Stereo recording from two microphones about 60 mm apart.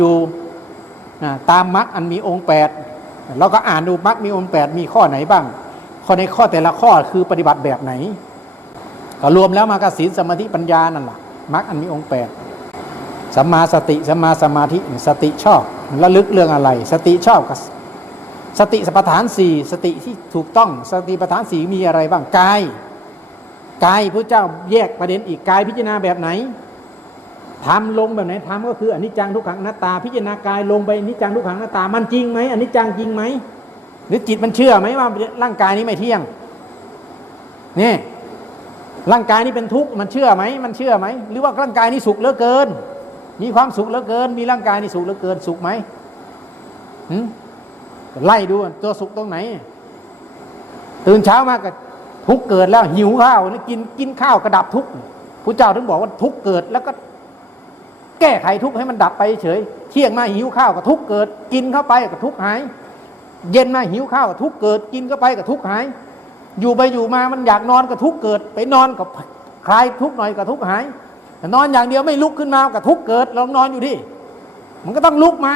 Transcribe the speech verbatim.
ดูตามมรรคอันมีองค์แปดเราก็อ่านดูมรรคมีองค์แปดมีข้อไหนบ้างข้อในข้อแต่ละข้อคือปฏิบัติแบบไหนก็รวมแล้วมากศีลสมาธิปัญญานั่นแหละมรรคอันมีองค์แปดสัมมาสติสัมมาสมาธิสติชอบระลึกเรื่องอะไรสติชอบกับสติสัพพฐานสี่สติที่ถูกต้องสติปัฏฐานสี่มีอะไรบ้างกายกายพระเจ้าแยกประเด็นอีกกายพิจารณาแบบไหนทำลงแบบไหนทำก็คืออนิจจังทุกขังอนัตตาพิจารณากายลงไปอนิจจังทุกขังอนัตตามันจริงไหมอนิจจังจริงไหมหรือจิตมันเชื่อไหมว่าร่างกายนี้ไม่เที่ยงนี่ร่างกายนี้เป็นทุกข์มันเชื่อไหมมันเชื่อไหมหรือว่าร่างกายนี้สุขเหลือเกินมีความสุขเหลือเกินมีร่างกายนี้สุขเหลือเกินสุขไหมไล่ดูตัวสุขตรงไหนตื่นเช้ามาก็ทุกข์เกิดแล้วหิวข้าวกินกินข้าวกระดับทุกข์พระเจ้าถึงบอกว่าทุกข์เกิดแล้วก็แก้ไขทุกข์ให้มันดับไปเฉยเที่ยงมาหิวข้าวก็ทุกข์เกิดกินเข้าไปก็ทุกข์หายเย็นมาหิวข้าวก็ทุกข์เกิดกินเข้าไปก็ทุกข์หายอยู่ไปอยู่มามันอยากนอนก็ทุกข์เกิดไปนอนก็คลายทุกข์หน่อยก็ทุกข์หายนอนอย่างเดียวไม่ลุกขึ้นมาก็ทุกข์เกิดลองนอนอยู่ดิมันก็ต้องลุกมา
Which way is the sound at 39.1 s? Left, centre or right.
Left.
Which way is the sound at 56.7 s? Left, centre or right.
Left.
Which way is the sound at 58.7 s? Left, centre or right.
Left.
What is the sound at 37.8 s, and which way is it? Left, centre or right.
Speech, left.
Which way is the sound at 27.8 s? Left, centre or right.
Left.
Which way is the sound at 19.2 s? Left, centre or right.
Left.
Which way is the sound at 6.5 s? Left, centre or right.
Left.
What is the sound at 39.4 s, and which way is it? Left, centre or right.
Speech, left.